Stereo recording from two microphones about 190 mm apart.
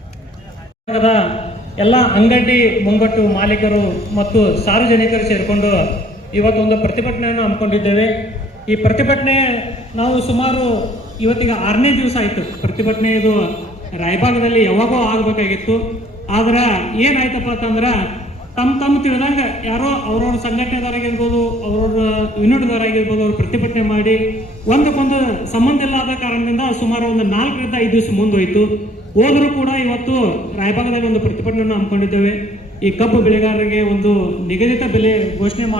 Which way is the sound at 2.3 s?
55° left (ahead or behind).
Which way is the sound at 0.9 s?
35° left (ahead or behind).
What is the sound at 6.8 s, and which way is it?
A man's voice, 40° left (ahead or behind).